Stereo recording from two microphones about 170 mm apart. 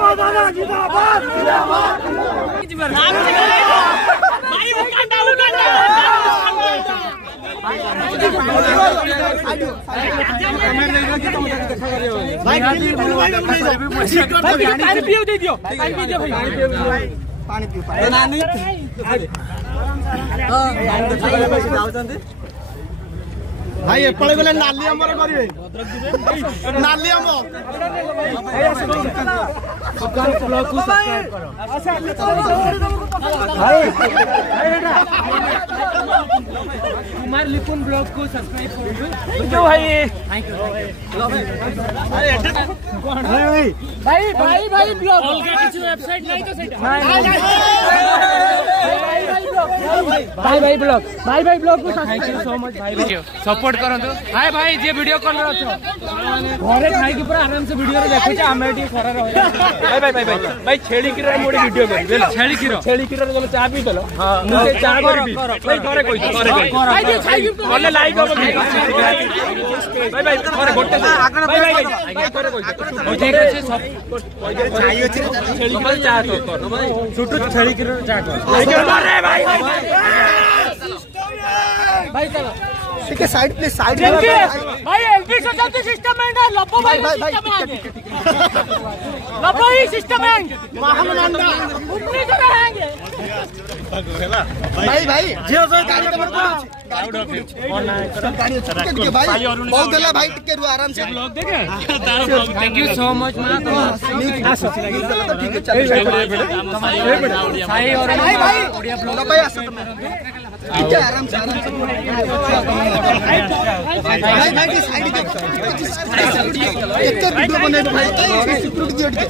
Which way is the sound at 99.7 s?
35° right (ahead or behind).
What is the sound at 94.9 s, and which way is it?
Speech, 15° right (ahead or behind).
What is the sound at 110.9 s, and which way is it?
A man's voice, 30° right (ahead or behind).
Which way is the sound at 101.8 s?
50° left (ahead or behind).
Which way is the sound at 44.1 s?
65° right (ahead or behind).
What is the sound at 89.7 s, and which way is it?
Speech, 10° left (ahead or behind).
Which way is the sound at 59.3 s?
70° right (ahead or behind).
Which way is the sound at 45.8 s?
30° right (ahead or behind).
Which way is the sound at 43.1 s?
40° right (ahead or behind).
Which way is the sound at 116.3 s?
45° right (ahead or behind).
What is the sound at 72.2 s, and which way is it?
Speech, 15° right (ahead or behind).